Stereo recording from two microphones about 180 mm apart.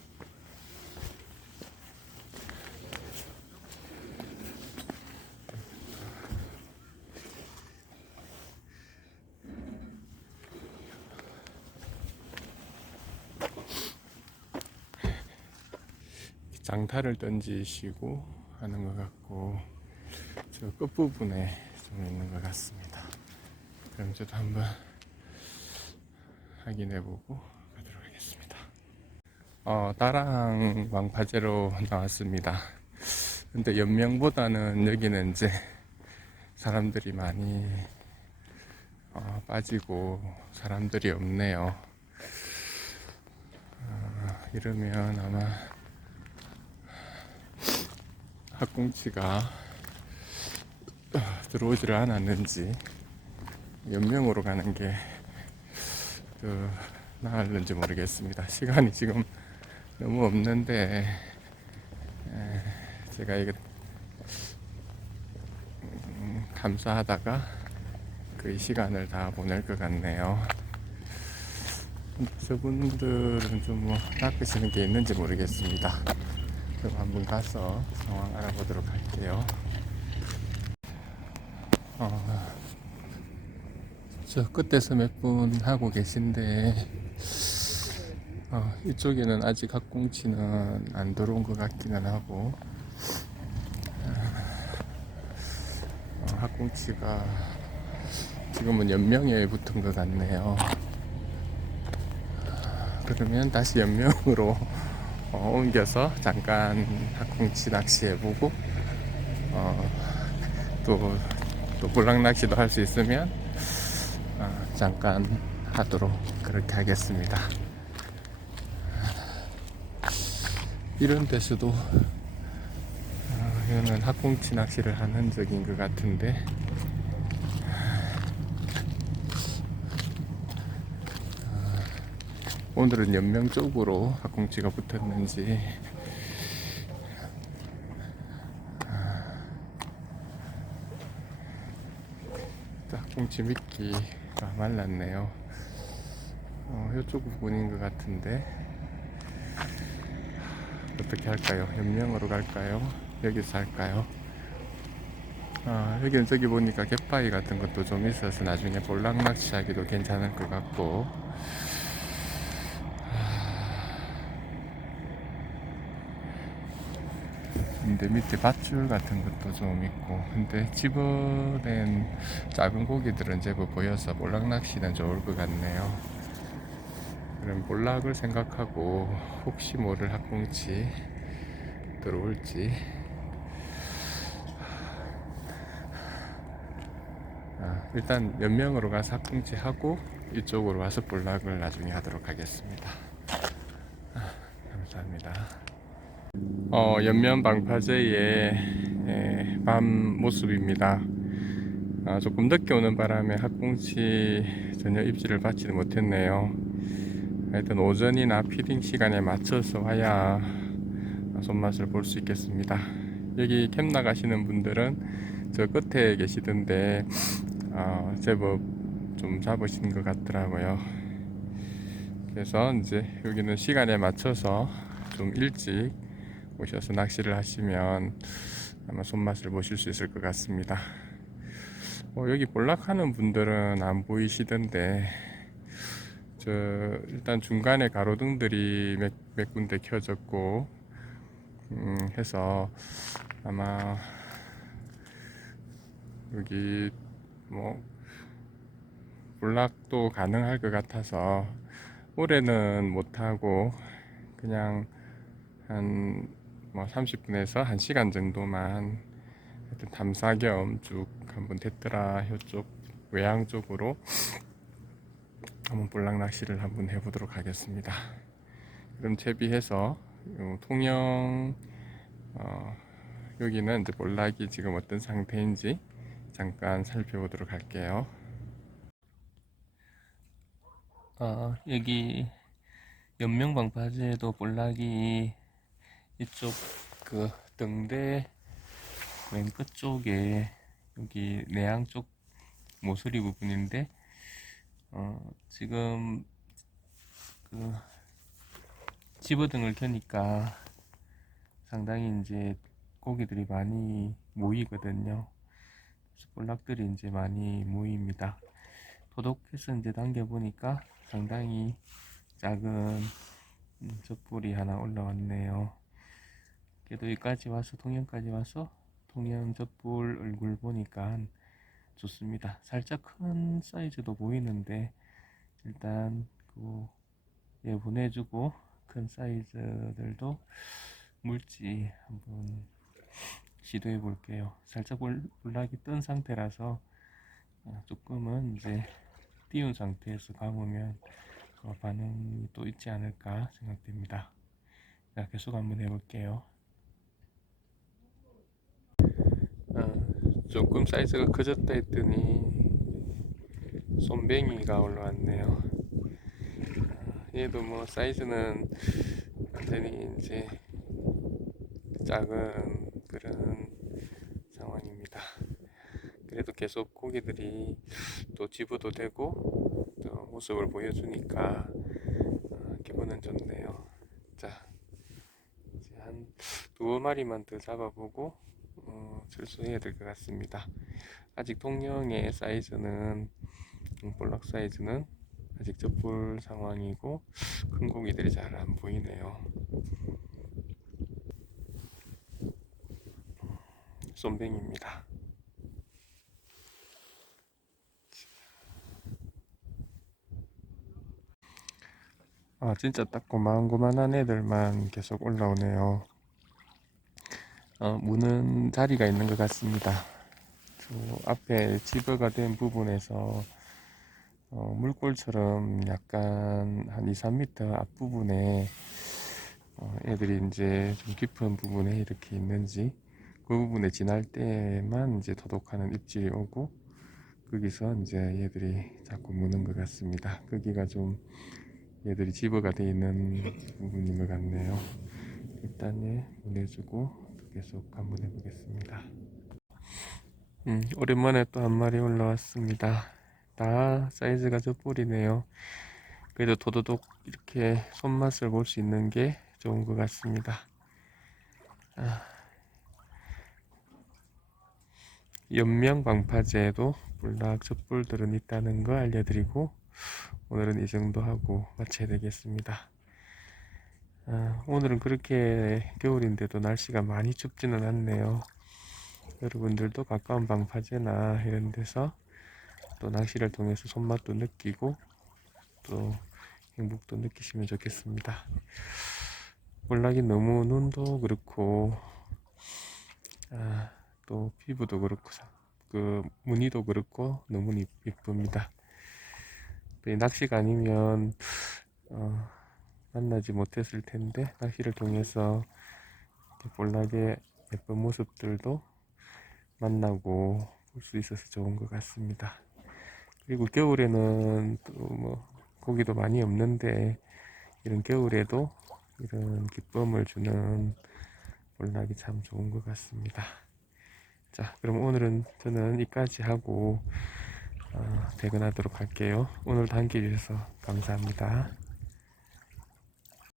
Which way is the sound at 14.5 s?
5° right (ahead or behind).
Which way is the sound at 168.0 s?
10° right (ahead or behind).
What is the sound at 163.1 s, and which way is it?
Vehicle, 5° right (ahead or behind).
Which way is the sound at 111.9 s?
10° right (ahead or behind).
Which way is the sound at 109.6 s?
20° right (ahead or behind).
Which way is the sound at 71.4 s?
10° right (ahead or behind).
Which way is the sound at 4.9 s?
10° right (ahead or behind).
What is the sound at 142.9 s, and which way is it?
Speech, 10° right (ahead or behind).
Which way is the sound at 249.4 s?
5° right (ahead or behind).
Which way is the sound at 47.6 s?
Centre (ahead or behind).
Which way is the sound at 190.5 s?
10° right (ahead or behind).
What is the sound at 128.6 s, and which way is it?
Biting, 25° right (ahead or behind).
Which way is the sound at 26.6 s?
5° right (ahead or behind).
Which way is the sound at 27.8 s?
10° right (ahead or behind).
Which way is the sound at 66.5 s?
10° right (ahead or behind).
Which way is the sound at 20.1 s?
10° right (ahead or behind).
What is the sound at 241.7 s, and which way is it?
Speech, 10° right (ahead or behind).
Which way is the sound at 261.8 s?
5° right (ahead or behind).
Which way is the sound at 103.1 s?
20° right (ahead or behind).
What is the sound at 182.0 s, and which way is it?
Speech, 5° left (ahead or behind).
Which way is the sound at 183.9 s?
10° right (ahead or behind).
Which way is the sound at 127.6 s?
15° right (ahead or behind).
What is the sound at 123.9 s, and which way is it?
Speech, 10° right (ahead or behind).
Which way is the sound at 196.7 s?
5° right (ahead or behind).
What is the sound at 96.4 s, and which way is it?
Speech, 15° right (ahead or behind).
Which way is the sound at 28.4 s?
10° right (ahead or behind).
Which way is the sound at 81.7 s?
15° right (ahead or behind).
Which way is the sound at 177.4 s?
10° right (ahead or behind).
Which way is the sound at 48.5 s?
10° left (ahead or behind).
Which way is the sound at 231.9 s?
10° right (ahead or behind).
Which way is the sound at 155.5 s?
10° right (ahead or behind).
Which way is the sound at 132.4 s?
25° right (ahead or behind).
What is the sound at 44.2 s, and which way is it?
Speech, 15° right (ahead or behind).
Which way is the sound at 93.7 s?
15° right (ahead or behind).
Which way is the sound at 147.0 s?
10° right (ahead or behind).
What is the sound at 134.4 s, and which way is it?
Speech, 10° right (ahead or behind).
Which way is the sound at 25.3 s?
10° right (ahead or behind).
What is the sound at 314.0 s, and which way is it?
Speech, centre (ahead or behind).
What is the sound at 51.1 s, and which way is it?
Speech, 10° right (ahead or behind).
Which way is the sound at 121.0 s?
20° right (ahead or behind).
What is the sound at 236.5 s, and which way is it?
Speech, 10° right (ahead or behind).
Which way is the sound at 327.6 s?
5° left (ahead or behind).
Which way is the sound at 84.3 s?
25° right (ahead or behind).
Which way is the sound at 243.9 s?
10° right (ahead or behind).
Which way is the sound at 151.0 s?
10° right (ahead or behind).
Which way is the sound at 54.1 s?
15° right (ahead or behind).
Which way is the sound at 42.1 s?
10° right (ahead or behind).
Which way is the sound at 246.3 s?
15° right (ahead or behind).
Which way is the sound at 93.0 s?
20° right (ahead or behind).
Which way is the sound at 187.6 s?
15° right (ahead or behind).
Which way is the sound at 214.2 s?
10° right (ahead or behind).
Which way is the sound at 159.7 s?
10° right (ahead or behind).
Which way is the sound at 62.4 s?
10° right (ahead or behind).